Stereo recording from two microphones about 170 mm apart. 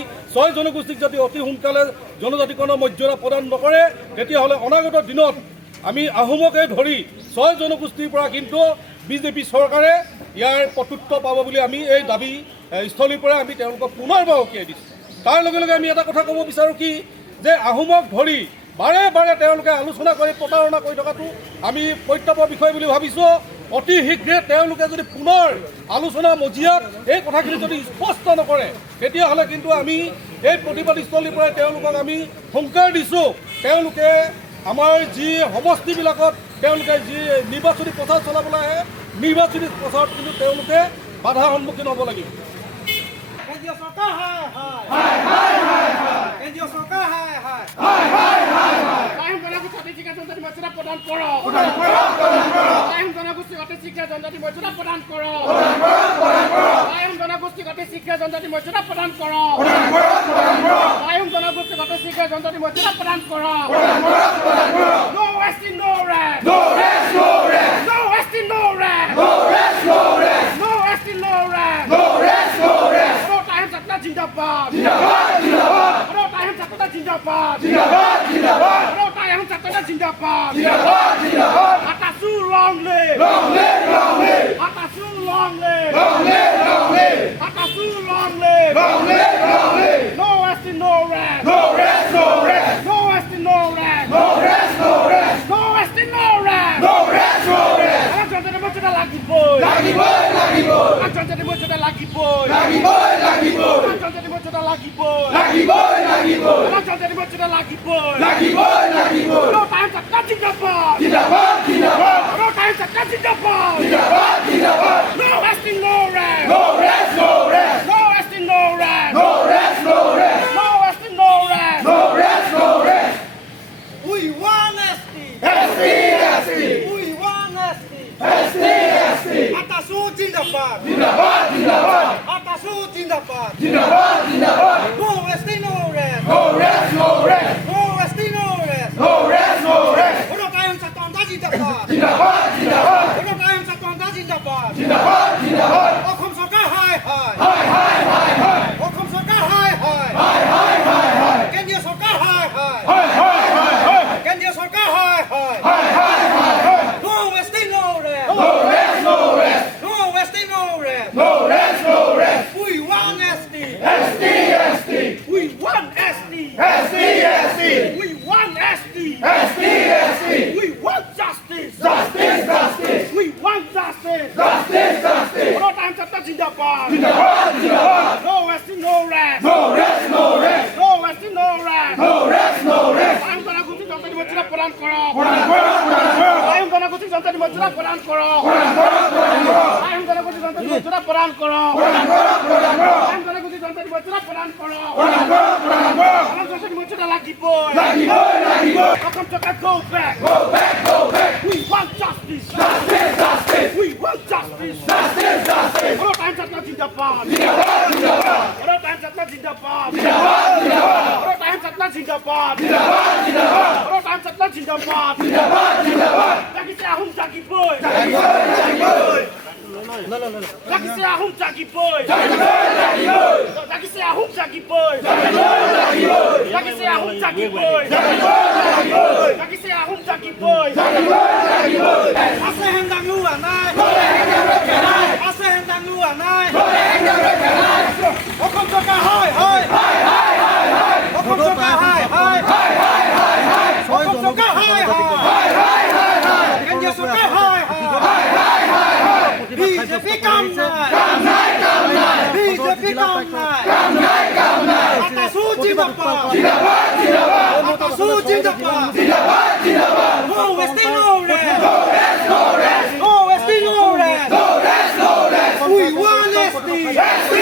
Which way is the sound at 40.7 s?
30° right (ahead or behind).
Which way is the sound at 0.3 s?
35° right (ahead or behind).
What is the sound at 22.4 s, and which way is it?
A man's voice, 30° right (ahead or behind).